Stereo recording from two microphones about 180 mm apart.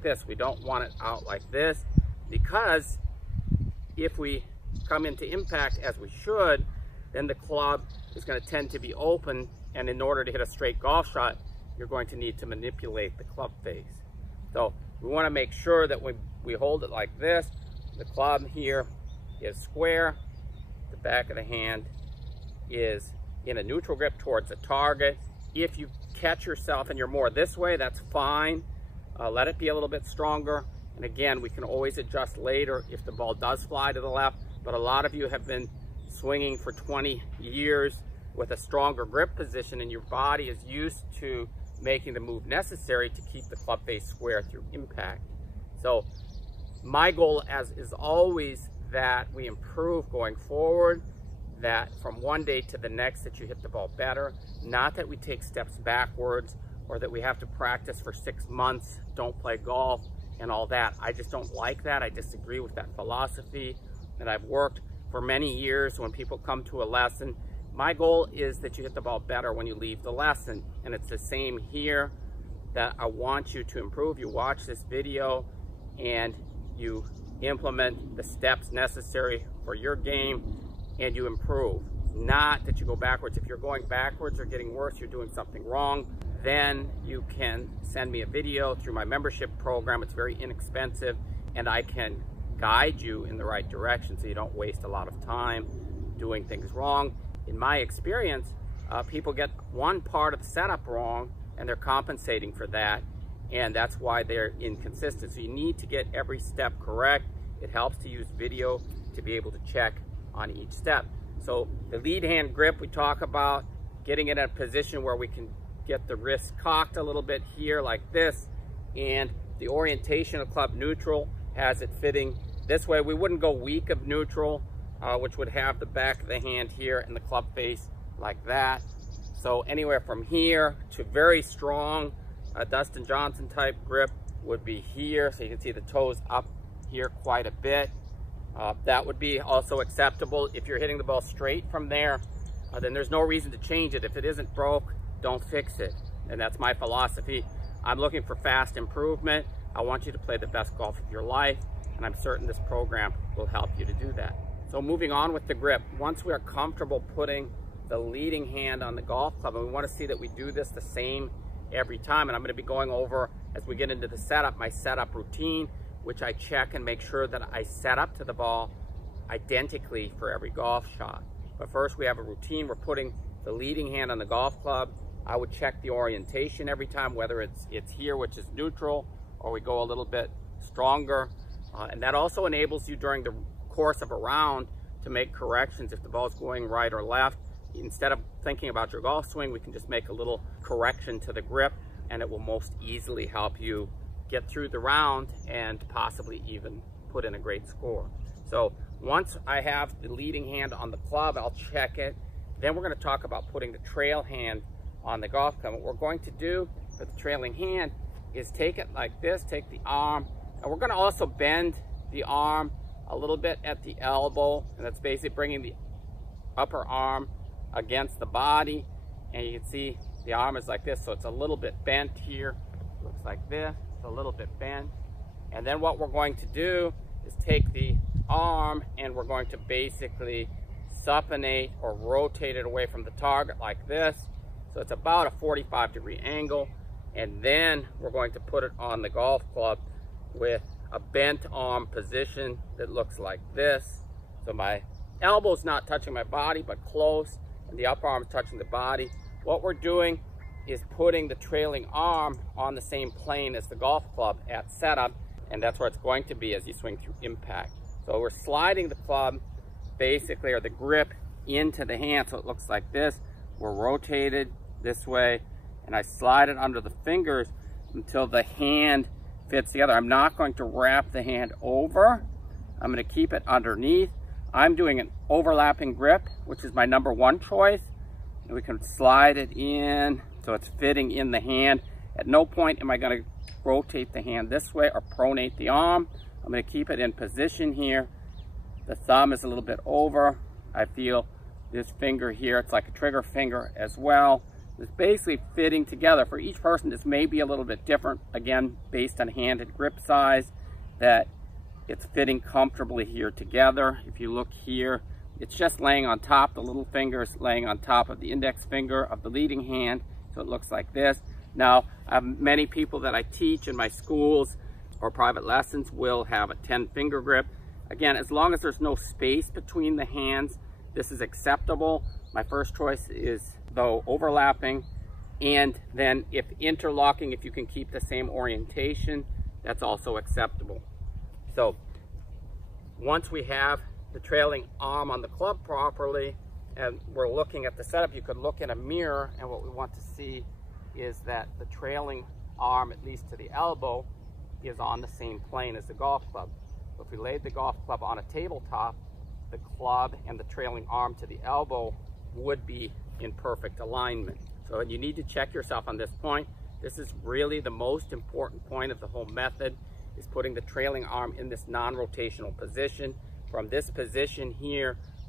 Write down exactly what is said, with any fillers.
this. We don't want it out like this, because if we come into impact as we should, then the club is going to tend to be open, and in order to hit a straight golf shot, you're going to need to manipulate the club face. So we want to make sure that we, we hold it like this. The club here is square, the back of the hand is in a neutral grip towards the target. If you catch yourself and you're more this way, that's fine. Uh, let it be a little bit stronger. And again, we can always adjust later if the ball does fly to the left. But a lot of you have been swinging for twenty years with a stronger grip position, and your body is used to making the move necessary to keep the club face square through impact. So my goal as is always that we improve going forward, that from one day to the next that you hit the ball better, not that we take steps backwards or that we have to practice for six months, don't play golf and all that. I just don't like that. I disagree with that philosophy, and I've worked for many years when people come to a lesson. My goal is that you hit the ball better when you leave the lesson, and it's the same here, that I want you to improve. You watch this video and you implement the steps necessary for your game and you improve, not that you go backwards. If you're going backwards or getting worse, you're doing something wrong, then you can send me a video through my membership program. It's very inexpensive, and I can guide you in the right direction so you don't waste a lot of time doing things wrong. In my experience, uh, people get one part of the setup wrong and they're compensating for that, and that's why they're inconsistent. So you need to get every step correct. It helps to use video to be able to check on each step. So the lead hand grip, we talk about getting it in a position where we can get the wrist cocked a little bit here like this, and the orientation of club neutral has it fitting this way. We wouldn't go weak of neutral, uh, which would have the back of the hand here and the club face like that. So anywhere from here to very strong uh, Dustin Johnson type grip would be here. So you can see the toes up here quite a bit. Uh, that would be also acceptable. If you're hitting the ball straight from there, uh, then there's no reason to change it. If it isn't broke, don't fix it. And that's my philosophy. I'm looking for fast improvement. I want you to play the best golf of your life, and I'm certain this program will help you to do that. So moving on with the grip, once we are comfortable putting the leading hand on the golf club, and we want to see that we do this the same every time, and I'm going to be going over, as we get into the setup, my setup routine, which I check and make sure that I set up to the ball identically for every golf shot. But first we have a routine. We're putting the leading hand on the golf club. I would check the orientation every time, whether it's it's here, which is neutral, or we go a little bit stronger. Uh, and that also enables you during the course of a round to make corrections if the ball's going right or left. Instead of thinking about your golf swing, we can just make a little correction to the grip, and it will most easily help you get through the round and possibly even put in a great score. So once I have the leading hand on the club, I'll check it. Then we're going to talk about putting the trail hand on the golf club. What we're going to do for the trailing hand is take it like this, take the arm, and we're going to also bend the arm a little bit at the elbow, and that's basically bringing the upper arm against the body, and you can see the arm is like this, so it's a little bit bent here. Looks like this, it's a little bit bent. And then what we're going to do is take the arm and we're going to basically supinate or rotate it away from the target like this. So it's about a forty-five degree angle. And then we're going to put it on the golf club with a bent arm position that looks like this. So my elbow's not touching my body, but close, and the upper arm is touching the body. What we're doing is putting the trailing arm on the same plane as the golf club at setup, and that's where it's going to be as you swing through impact. So we're sliding the club basically, or the grip, into the hand, so it looks like this. We're rotated this way, and I slide it under the fingers until the hand fits together. I'm not going to wrap the hand over. I'm going to keep it underneath. I'm doing an overlapping grip, which is my number one choice. And we can slide it in so it's fitting in the hand. At no point am I going to rotate the hand this way or pronate the arm. I'm going to keep it in position here. The thumb is a little bit over. I feel this finger here, it's like a trigger finger as well. It's basically fitting together. For each person, this may be a little bit different, again, based on hand and grip size, that it's fitting comfortably here together. If you look here, it's just laying on top, the little finger is laying on top of the index finger of the leading hand, so it looks like this. Now, I have many people that I teach in my schools or private lessons will have a ten finger grip. Again, as long as there's no space between the hands, this is acceptable. My first choice is, though, overlapping, and then if interlocking, if you can keep the same orientation, that's also acceptable. So once we have the trailing arm on the club properly and we're looking at the setup, you could look in a mirror, and what we want to see is that the trailing arm, at least to the elbow, is on the same plane as the golf club. So if we laid the golf club on a tabletop, the club and the trailing arm to the elbow would be in perfect alignment. So you need to check yourself on this point. This is really the most important point of the whole method, is putting the trailing arm in this non-rotational position. From this position here,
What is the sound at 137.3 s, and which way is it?
Speech, 10° left (ahead or behind).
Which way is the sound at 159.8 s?
10° left (ahead or behind).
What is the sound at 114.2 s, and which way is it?
Speech, 10° left (ahead or behind).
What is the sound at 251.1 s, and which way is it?
Speech, 10° left (ahead or behind).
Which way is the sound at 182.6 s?
10° left (ahead or behind).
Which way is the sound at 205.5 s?
10° left (ahead or behind).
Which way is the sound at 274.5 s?
10° left (ahead or behind).